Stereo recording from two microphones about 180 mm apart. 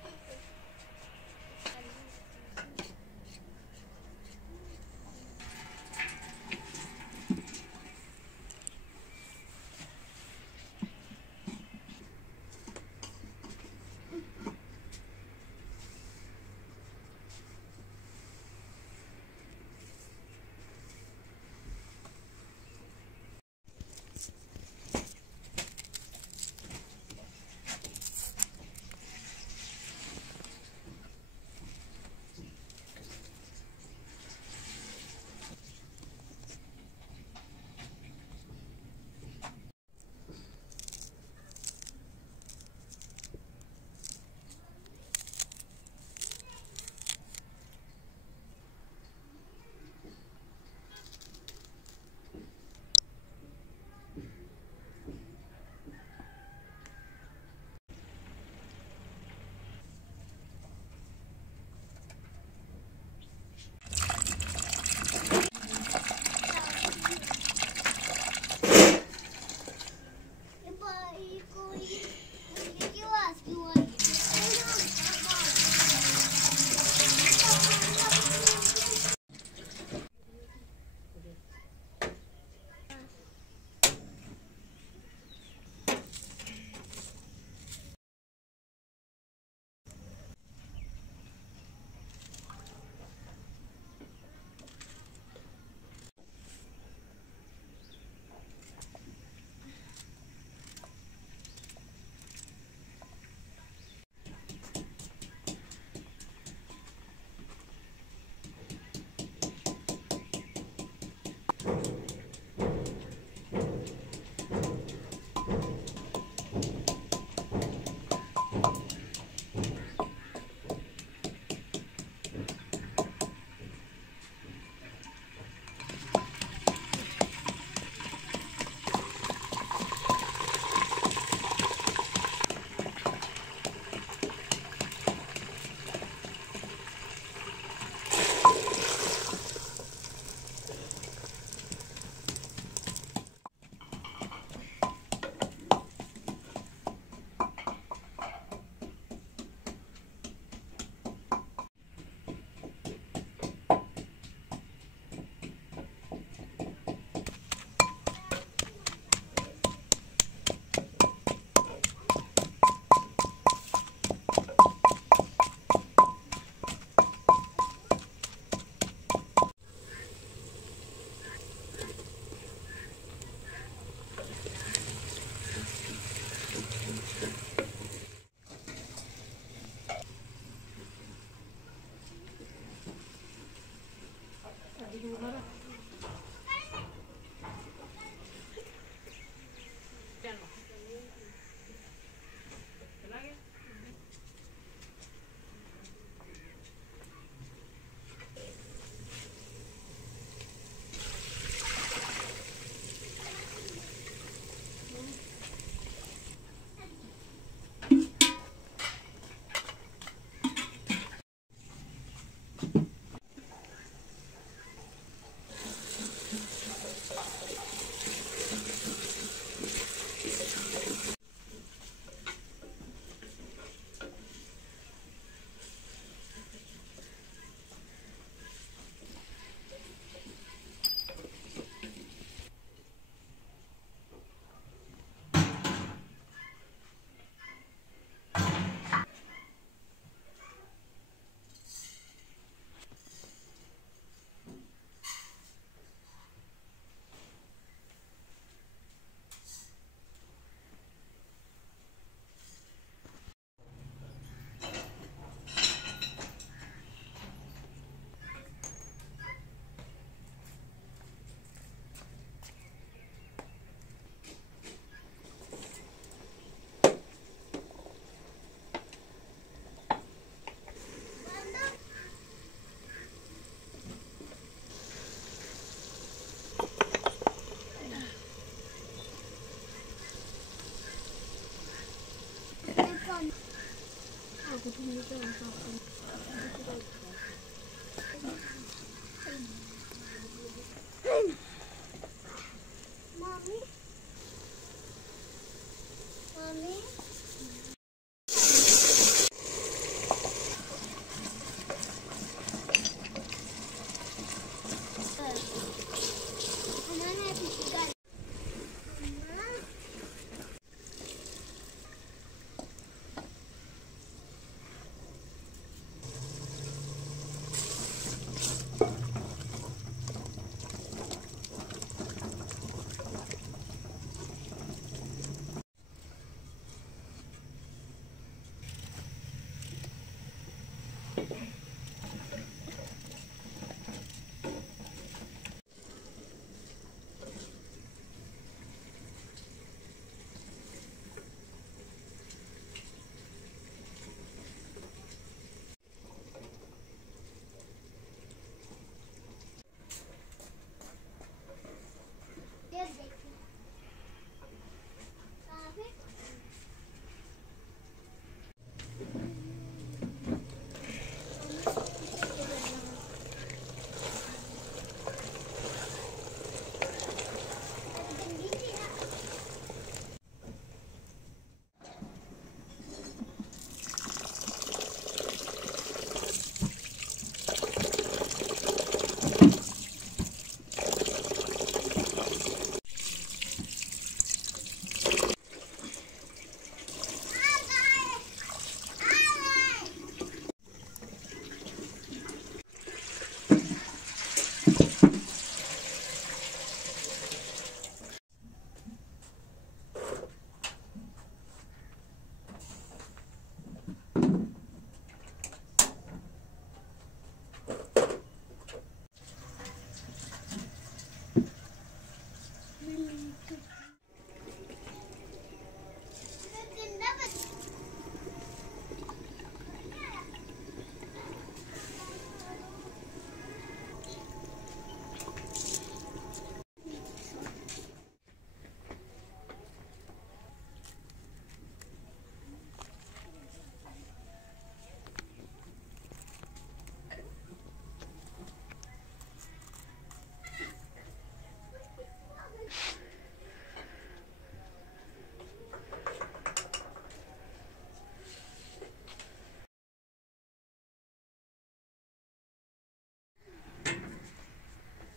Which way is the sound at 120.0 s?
Centre (ahead or behind).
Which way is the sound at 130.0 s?
20° right (ahead or behind).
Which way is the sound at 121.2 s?
5° right (ahead or behind).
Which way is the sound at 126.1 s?
Centre (ahead or behind).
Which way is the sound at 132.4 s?
10° left (ahead or behind).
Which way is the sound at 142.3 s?
15° left (ahead or behind).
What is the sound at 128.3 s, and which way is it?
Clip-clop, centre (ahead or behind).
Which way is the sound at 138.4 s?
15° left (ahead or behind).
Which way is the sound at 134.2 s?
10° right (ahead or behind).